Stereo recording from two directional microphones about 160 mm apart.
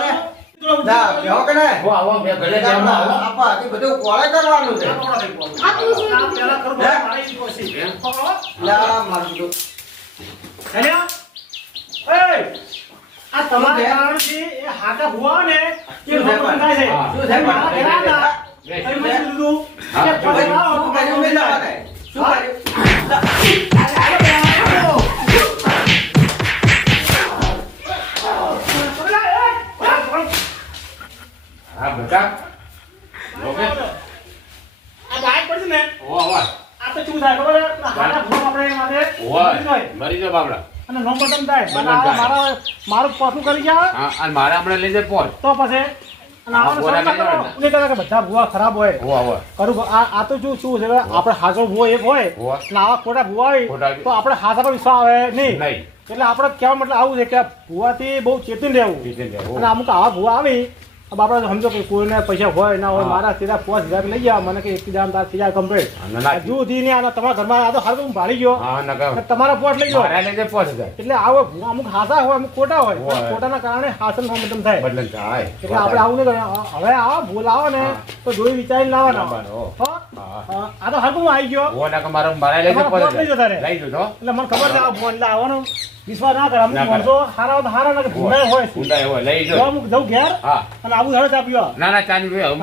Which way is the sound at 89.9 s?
50° right (ahead or behind).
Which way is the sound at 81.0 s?
35° right (ahead or behind).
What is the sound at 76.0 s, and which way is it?
Speech, 30° right (ahead or behind).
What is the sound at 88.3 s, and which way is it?
Speech, 10° right (ahead or behind).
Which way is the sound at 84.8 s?
45° right (ahead or behind).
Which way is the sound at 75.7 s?
10° right (ahead or behind).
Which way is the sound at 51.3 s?
40° right (ahead or behind).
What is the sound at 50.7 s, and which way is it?
Speech, 15° right (ahead or behind).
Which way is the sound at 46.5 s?
25° right (ahead or behind).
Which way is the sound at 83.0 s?
40° right (ahead or behind).